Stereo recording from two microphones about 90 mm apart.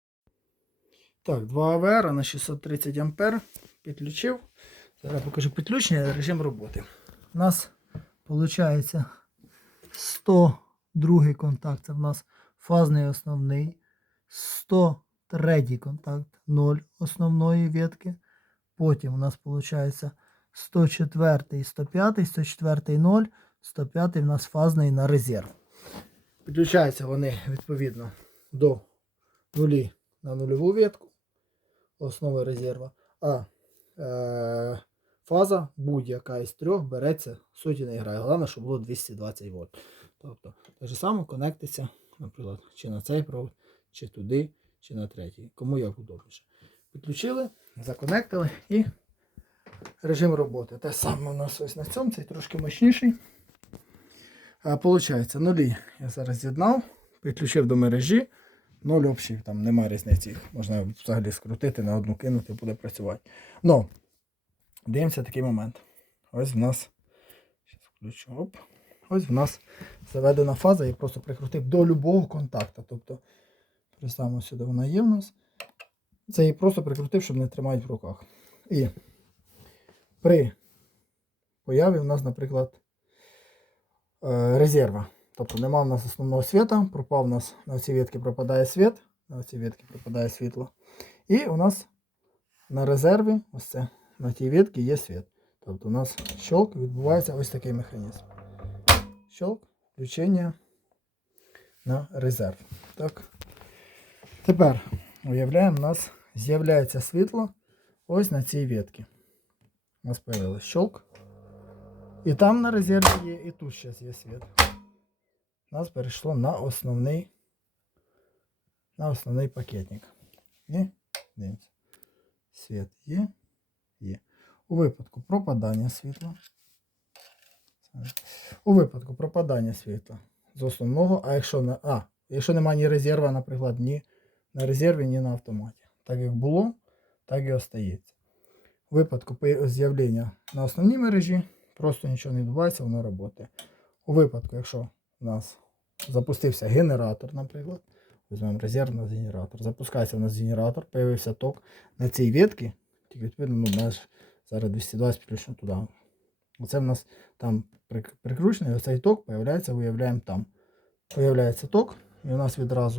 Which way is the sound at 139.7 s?
35° left (ahead or behind).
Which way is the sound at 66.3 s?
5° left (ahead or behind).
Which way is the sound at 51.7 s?
40° right (ahead or behind).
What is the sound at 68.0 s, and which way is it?
Speech, 10° right (ahead or behind).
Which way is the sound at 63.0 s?
20° left (ahead or behind).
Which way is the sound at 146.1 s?
35° left (ahead or behind).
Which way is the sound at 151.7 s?
5° left (ahead or behind).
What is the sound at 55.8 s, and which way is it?
Speech, 20° right (ahead or behind).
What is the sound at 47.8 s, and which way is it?
Speech, 10° right (ahead or behind).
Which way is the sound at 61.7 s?
25° right (ahead or behind).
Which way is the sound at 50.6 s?
45° right (ahead or behind).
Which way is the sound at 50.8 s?
70° right (ahead or behind).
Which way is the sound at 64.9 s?
10° left (ahead or behind).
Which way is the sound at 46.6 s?
85° right.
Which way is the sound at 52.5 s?
15° right (ahead or behind).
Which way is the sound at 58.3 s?
35° right (ahead or behind).